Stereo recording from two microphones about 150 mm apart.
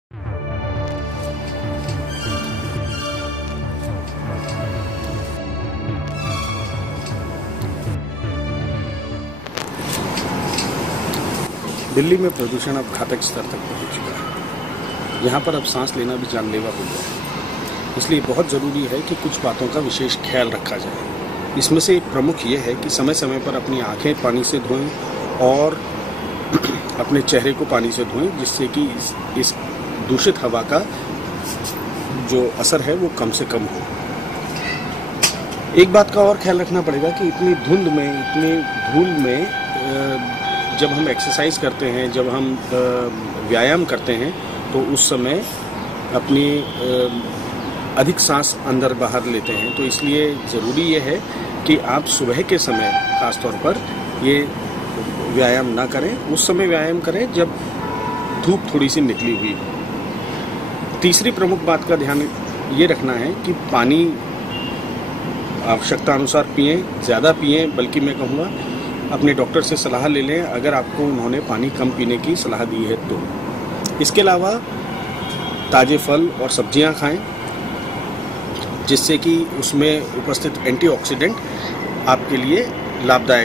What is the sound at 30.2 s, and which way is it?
Speech, 10° right (ahead or behind).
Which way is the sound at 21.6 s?
Centre (ahead or behind).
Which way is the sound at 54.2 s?
10° right (ahead or behind).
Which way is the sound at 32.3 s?
20° right (ahead or behind).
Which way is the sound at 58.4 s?
5° right (ahead or behind).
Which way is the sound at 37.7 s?
10° right (ahead or behind).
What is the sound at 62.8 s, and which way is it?
Speech, 10° right (ahead or behind).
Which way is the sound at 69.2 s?
10° right (ahead or behind).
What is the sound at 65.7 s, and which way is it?
Speech, 10° right (ahead or behind).